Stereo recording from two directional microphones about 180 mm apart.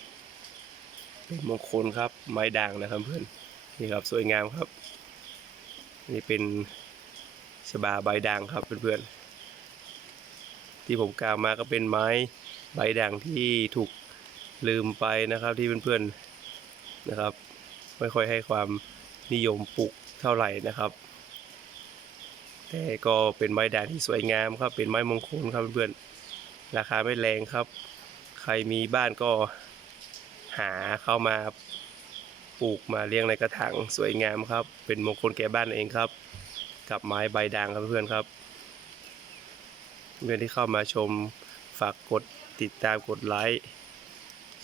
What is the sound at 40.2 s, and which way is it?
Speech, centre (ahead or behind).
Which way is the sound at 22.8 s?
Centre (ahead or behind).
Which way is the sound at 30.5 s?
5° right (ahead or behind).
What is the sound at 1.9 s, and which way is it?
Speech, 5° right (ahead or behind).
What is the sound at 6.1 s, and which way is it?
Speech, centre (ahead or behind).